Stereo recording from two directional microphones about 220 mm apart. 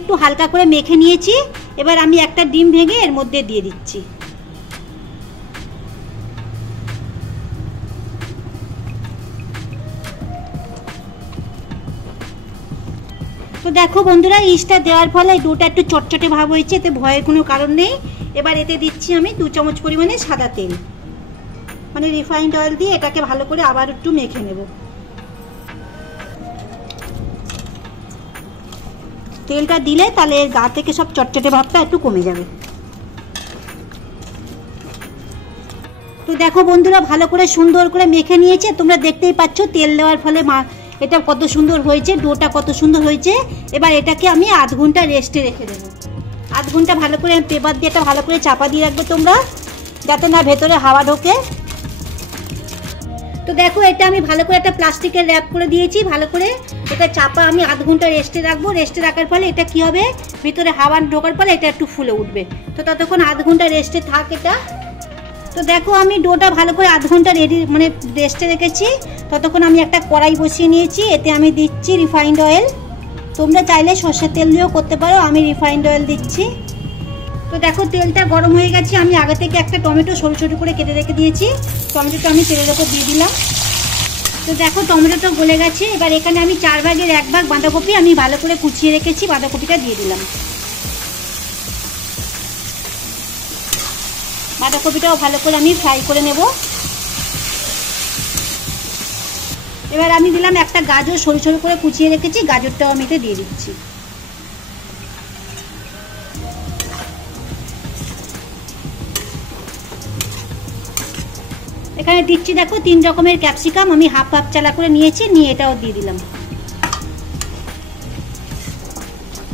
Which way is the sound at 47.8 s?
20° left (ahead or behind).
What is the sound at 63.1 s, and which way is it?
A woman's voice, 35° left (ahead or behind).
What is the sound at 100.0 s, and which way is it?
A woman's voice, 30° left (ahead or behind).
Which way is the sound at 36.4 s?
30° left (ahead or behind).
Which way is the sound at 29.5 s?
30° left (ahead or behind).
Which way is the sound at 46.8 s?
30° left (ahead or behind).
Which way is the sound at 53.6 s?
35° left (ahead or behind).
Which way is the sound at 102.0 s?
35° left (ahead or behind).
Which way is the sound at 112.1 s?
35° left (ahead or behind).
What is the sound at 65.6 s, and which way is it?
A woman's voice, 35° left (ahead or behind).